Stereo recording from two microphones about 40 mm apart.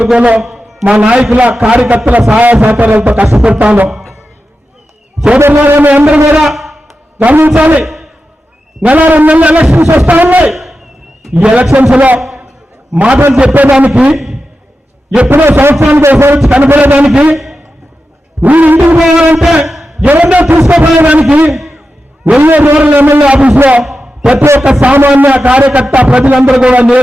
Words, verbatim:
మా నాయకుల కార్యకర్తల సహాయ సహకారాలతో కష్టపడతాను. సోదరులారా, మీ అందరూ కూడా గమనించాలి. నెల రెండు నెలలు ఎలక్షన్స్ వస్తా ఉన్నాయి. ఈ ఎలక్షన్స్ లో మాటలు చెప్పేదానికి, ఎప్పుడో సంవత్సరానికి ఒకసారి వచ్చి కనపడేదానికి, మీరు ఇంటికి పోవాలంటే ఎవరినో చూసుకోపోయేదానికి నెల్లూరు రూరల్ ఎమ్మెల్యే ఆఫీస్ లో ప్రతి ఒక్క సామాన్య కార్యకర్త ప్రజలందరూ కూడా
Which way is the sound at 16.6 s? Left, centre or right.
Right.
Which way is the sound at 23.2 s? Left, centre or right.
Right.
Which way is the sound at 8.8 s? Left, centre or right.
Right.